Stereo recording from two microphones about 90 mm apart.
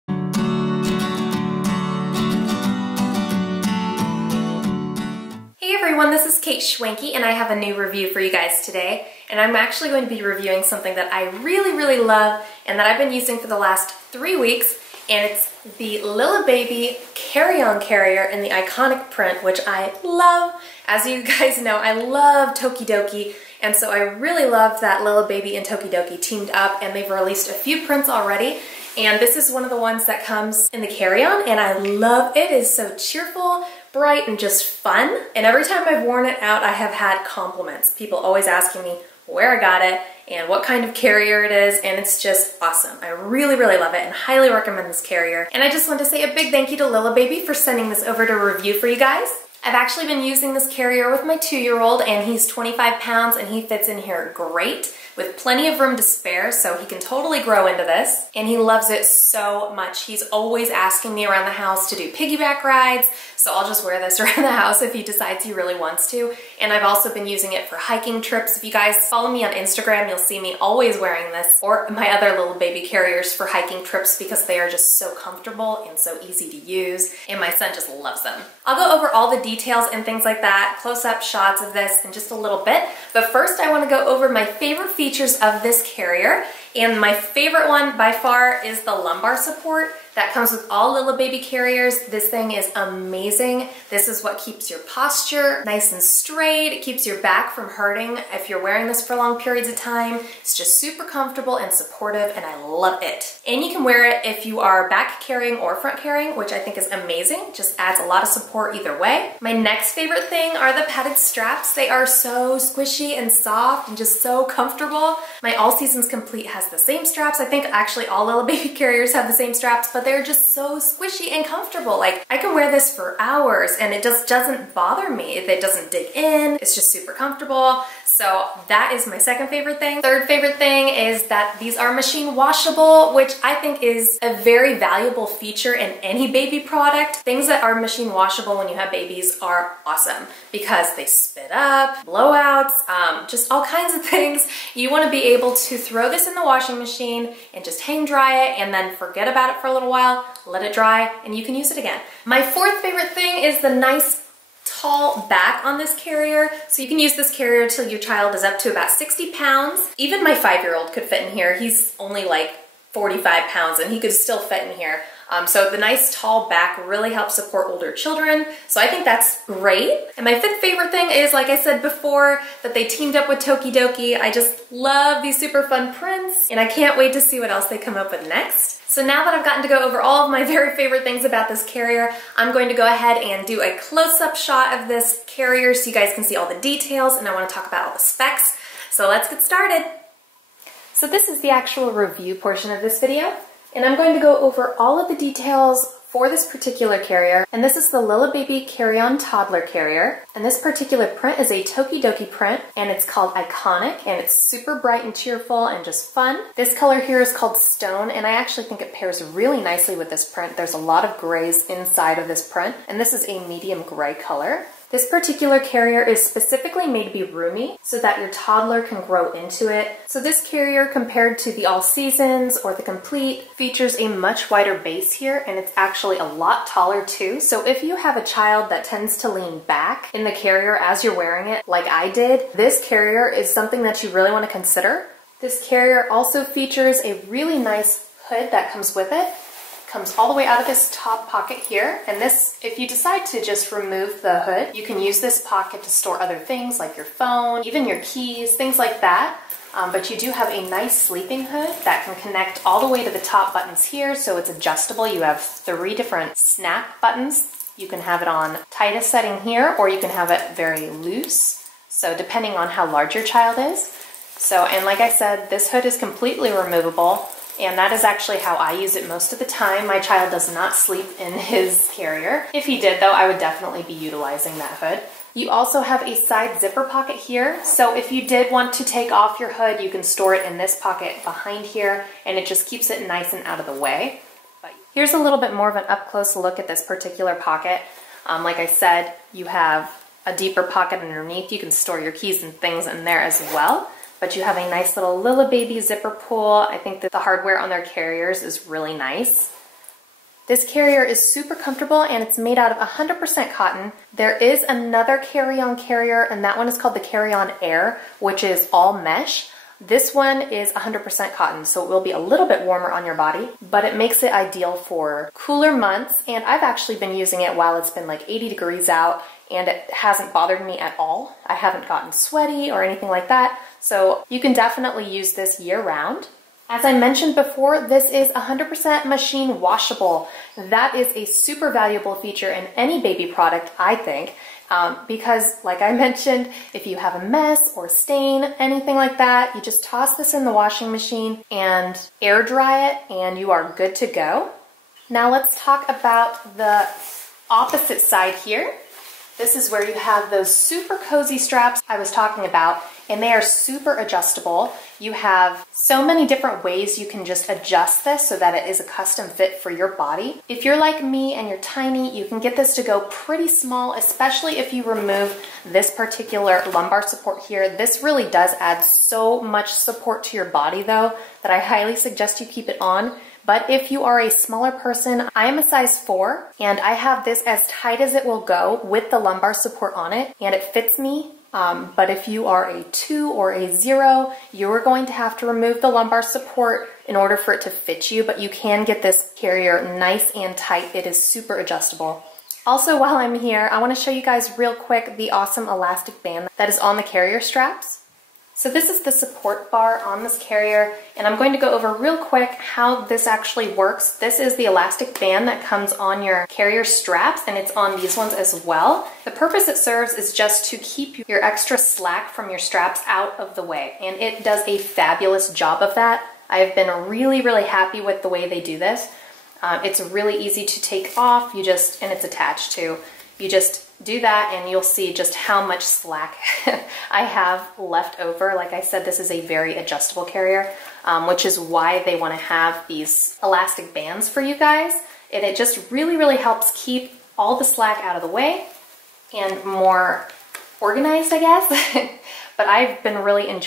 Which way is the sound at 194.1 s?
20° left (ahead or behind).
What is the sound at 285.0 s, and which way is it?
A woman's voice, 20° left (ahead or behind).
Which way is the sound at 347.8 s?
20° left (ahead or behind).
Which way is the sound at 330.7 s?
15° left (ahead or behind).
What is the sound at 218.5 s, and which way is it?
Speech, 35° left (ahead or behind).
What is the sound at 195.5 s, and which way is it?
Speech, 35° left (ahead or behind).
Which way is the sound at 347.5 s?
5° left (ahead or behind).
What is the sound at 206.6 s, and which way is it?
Speech, 20° left (ahead or behind).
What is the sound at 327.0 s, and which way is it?
A woman's voice, 20° left (ahead or behind).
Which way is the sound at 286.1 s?
20° left (ahead or behind).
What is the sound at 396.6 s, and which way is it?
Speech, 20° left (ahead or behind).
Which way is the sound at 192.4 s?
35° left (ahead or behind).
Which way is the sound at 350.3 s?
10° left (ahead or behind).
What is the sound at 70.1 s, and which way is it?
A woman's voice, 5° left (ahead or behind).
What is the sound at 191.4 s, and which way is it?
Speech, 20° left (ahead or behind).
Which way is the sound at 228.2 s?
35° left (ahead or behind).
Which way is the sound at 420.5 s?
15° left (ahead or behind).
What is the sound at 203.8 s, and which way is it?
Speech, 35° left (ahead or behind).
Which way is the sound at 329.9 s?
5° left (ahead or behind).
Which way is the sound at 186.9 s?
5° left (ahead or behind).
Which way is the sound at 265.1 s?
15° left (ahead or behind).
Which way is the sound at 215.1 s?
35° left (ahead or behind).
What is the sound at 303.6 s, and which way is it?
Speech, 20° left (ahead or behind).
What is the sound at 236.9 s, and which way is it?
A woman's voice, 20° left (ahead or behind).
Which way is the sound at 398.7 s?
15° left (ahead or behind).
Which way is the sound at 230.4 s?
40° left (ahead or behind).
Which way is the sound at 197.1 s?
30° left (ahead or behind).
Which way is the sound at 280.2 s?
10° left (ahead or behind).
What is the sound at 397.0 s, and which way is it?
Speech, 20° left (ahead or behind).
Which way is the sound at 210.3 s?
20° left (ahead or behind).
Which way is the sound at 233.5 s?
30° left (ahead or behind).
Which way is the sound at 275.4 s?
20° left (ahead or behind).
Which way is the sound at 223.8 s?
20° left (ahead or behind).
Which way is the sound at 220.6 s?
35° left (ahead or behind).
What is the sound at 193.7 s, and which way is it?
Speech, 30° left (ahead or behind).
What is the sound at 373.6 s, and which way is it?
Speech, 20° left (ahead or behind).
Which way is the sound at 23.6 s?
Centre (ahead or behind).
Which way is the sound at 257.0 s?
10° left (ahead or behind).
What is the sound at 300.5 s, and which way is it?
A woman's voice, 20° left (ahead or behind).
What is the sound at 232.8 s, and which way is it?
Speech, 35° left (ahead or behind).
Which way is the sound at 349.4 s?
5° left (ahead or behind).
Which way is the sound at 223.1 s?
40° left (ahead or behind).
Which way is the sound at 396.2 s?
30° left (ahead or behind).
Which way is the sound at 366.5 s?
5° left (ahead or behind).